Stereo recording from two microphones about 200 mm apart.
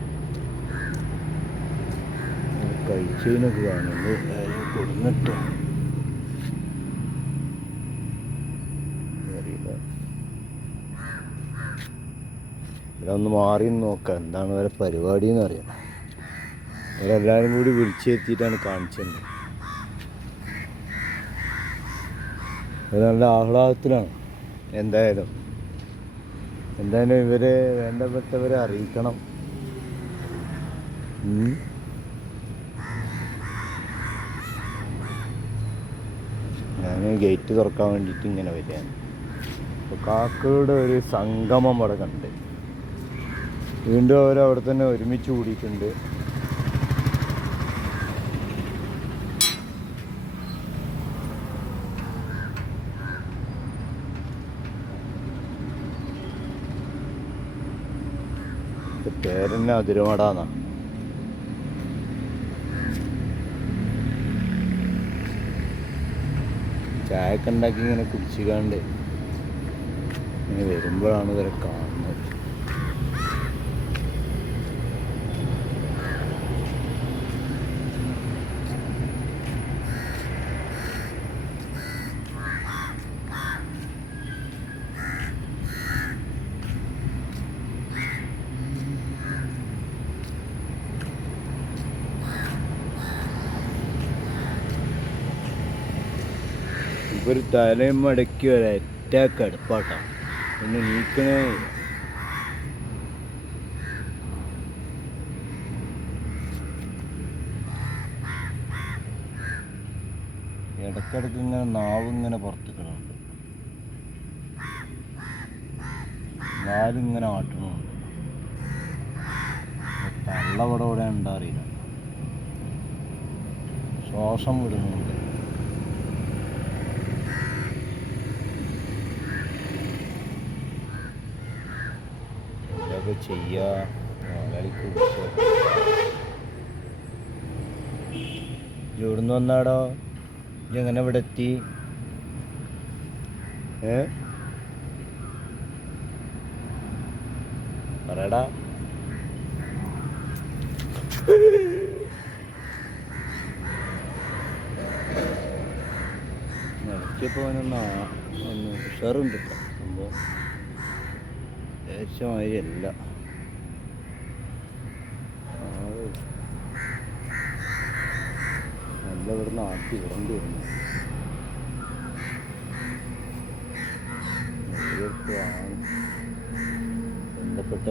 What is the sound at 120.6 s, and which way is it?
Speech, 10° left (ahead or behind).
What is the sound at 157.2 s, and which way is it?
Speech, 30° left (ahead or behind).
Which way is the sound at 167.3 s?
55° left (ahead or behind).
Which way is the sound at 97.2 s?
Centre (ahead or behind).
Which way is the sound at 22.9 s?
15° right (ahead or behind).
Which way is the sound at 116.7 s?
5° left (ahead or behind).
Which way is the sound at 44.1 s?
Centre (ahead or behind).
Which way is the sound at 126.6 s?
50° left (ahead or behind).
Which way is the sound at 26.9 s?
10° right (ahead or behind).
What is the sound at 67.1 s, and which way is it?
Speech, centre (ahead or behind).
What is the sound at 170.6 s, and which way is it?
Crow, 40° left (ahead or behind).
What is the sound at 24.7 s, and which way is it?
Speech, 10° left (ahead or behind).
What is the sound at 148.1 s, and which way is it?
Speech, centre (ahead or behind).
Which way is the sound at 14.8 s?
20° right (ahead or behind).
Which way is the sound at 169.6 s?
10° left (ahead or behind).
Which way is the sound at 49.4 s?
5° left (ahead or behind).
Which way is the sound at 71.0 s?
Centre (ahead or behind).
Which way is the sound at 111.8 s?
15° right (ahead or behind).